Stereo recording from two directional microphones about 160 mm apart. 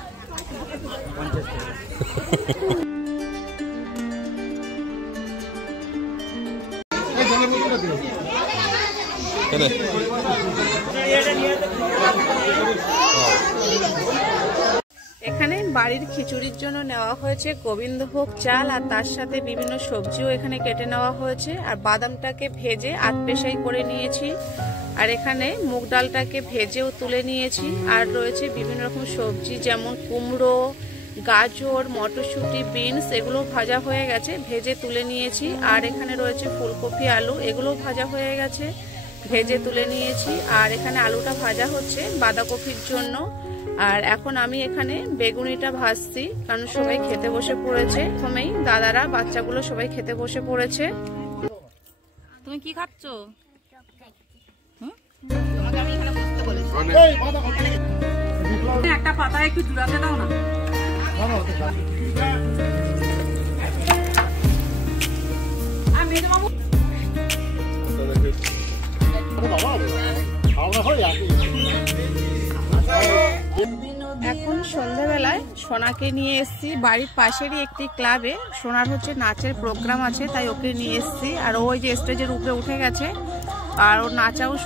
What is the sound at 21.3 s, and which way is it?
A woman's voice, 15° left (ahead or behind).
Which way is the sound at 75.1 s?
10° left (ahead or behind).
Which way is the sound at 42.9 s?
10° left (ahead or behind).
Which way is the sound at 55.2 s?
Centre (ahead or behind).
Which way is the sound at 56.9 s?
45° left (ahead or behind).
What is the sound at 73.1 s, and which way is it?
Music, 10° left (ahead or behind).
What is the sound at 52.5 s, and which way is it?
A woman's voice, 10° right (ahead or behind).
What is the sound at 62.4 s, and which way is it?
Music, centre (ahead or behind).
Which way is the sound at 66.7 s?
Centre (ahead or behind).